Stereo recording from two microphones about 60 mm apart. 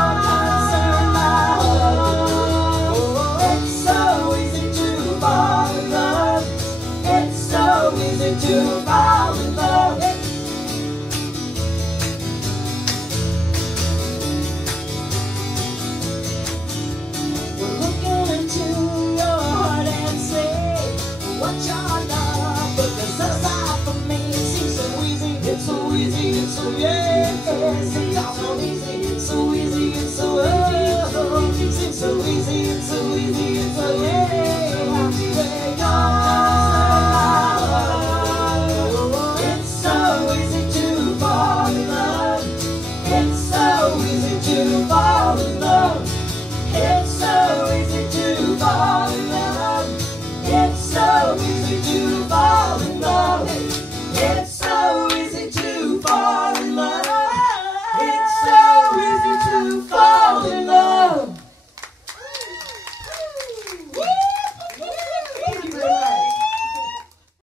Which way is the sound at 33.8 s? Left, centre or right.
Centre.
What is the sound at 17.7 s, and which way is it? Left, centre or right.
Music, centre.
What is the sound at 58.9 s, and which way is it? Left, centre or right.
Music, centre.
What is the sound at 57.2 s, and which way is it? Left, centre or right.
Singing, centre.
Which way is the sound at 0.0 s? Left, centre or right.
Centre.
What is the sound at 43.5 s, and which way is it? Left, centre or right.
Music, centre.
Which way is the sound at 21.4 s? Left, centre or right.
Centre.